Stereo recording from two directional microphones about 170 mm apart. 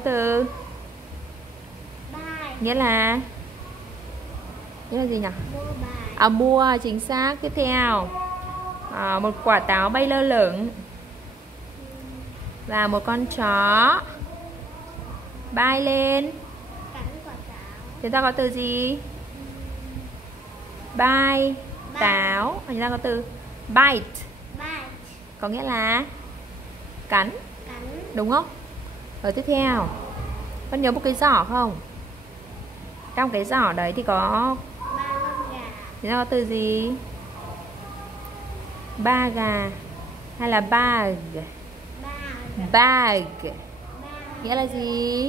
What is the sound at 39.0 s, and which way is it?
A woman's voice, 15° right (ahead or behind).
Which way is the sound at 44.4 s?
25° right (ahead or behind).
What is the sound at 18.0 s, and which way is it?
Speech, 15° right (ahead or behind).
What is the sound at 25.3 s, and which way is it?
A woman's voice, 15° right (ahead or behind).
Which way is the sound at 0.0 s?
15° right (ahead or behind).